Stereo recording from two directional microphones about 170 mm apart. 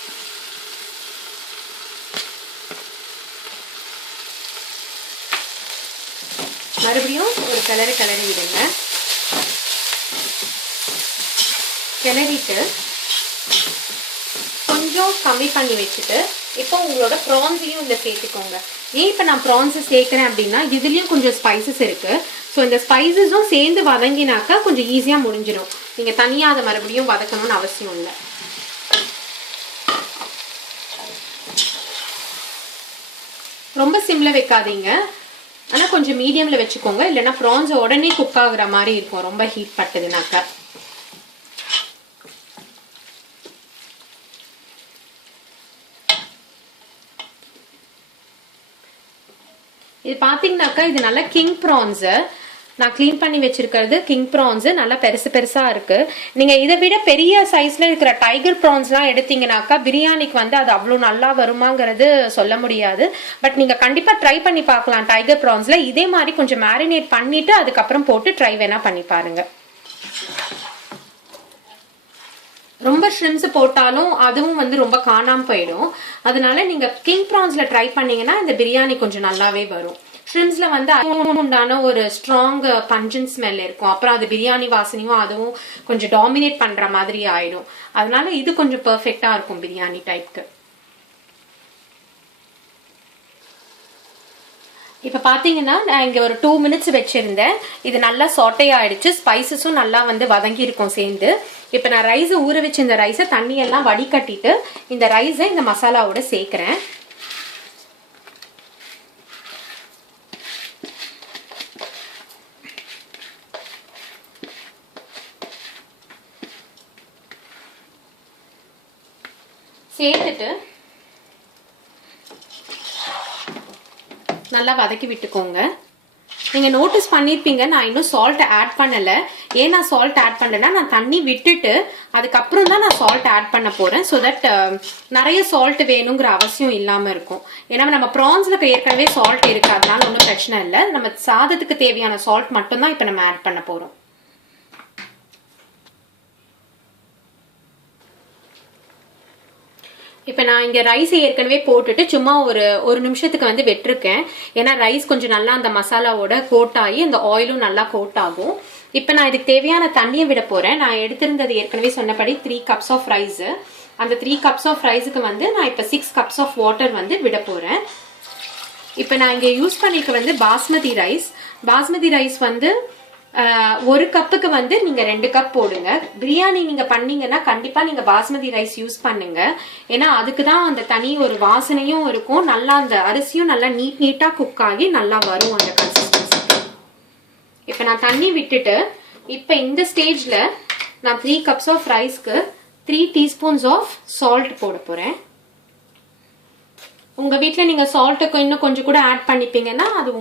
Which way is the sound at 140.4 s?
50° right (ahead or behind).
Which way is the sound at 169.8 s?
55° right (ahead or behind).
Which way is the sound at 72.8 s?
50° right (ahead or behind).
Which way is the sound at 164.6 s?
40° right (ahead or behind).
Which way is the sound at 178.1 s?
45° right (ahead or behind).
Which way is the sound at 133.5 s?
50° right (ahead or behind).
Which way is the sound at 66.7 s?
50° right (ahead or behind).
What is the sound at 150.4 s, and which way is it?
A woman's voice, 55° right (ahead or behind).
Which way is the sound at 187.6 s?
50° right (ahead or behind).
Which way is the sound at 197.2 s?
40° right (ahead or behind).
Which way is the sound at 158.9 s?
55° right (ahead or behind).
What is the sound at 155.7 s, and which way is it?
Speech, 50° right (ahead or behind).